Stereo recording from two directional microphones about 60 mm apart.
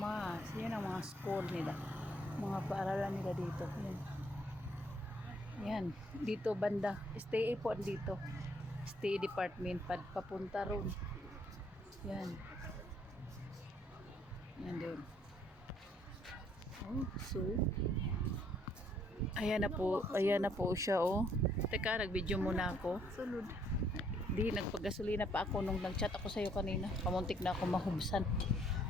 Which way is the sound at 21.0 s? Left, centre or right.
Right.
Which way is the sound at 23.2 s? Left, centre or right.
Right.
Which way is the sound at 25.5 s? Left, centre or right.
Centre.